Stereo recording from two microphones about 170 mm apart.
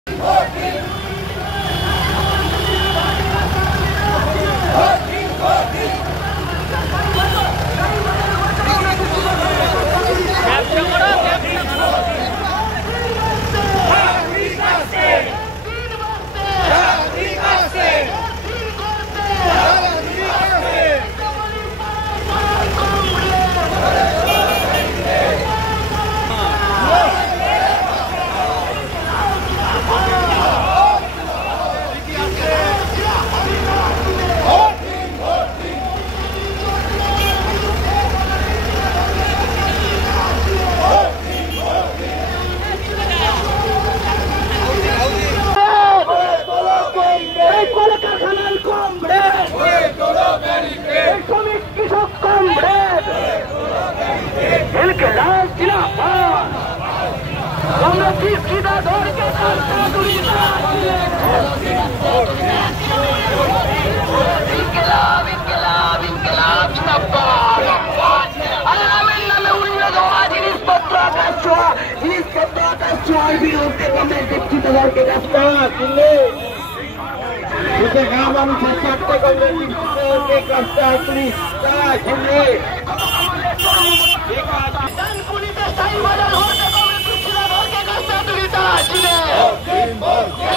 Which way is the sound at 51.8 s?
25° right (ahead or behind).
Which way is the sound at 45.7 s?
20° right (ahead or behind).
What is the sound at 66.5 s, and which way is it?
Vehicle, 5° left (ahead or behind).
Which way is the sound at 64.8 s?
5° left (ahead or behind).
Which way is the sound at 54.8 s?
15° right (ahead or behind).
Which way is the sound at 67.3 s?
5° left (ahead or behind).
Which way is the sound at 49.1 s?
25° right (ahead or behind).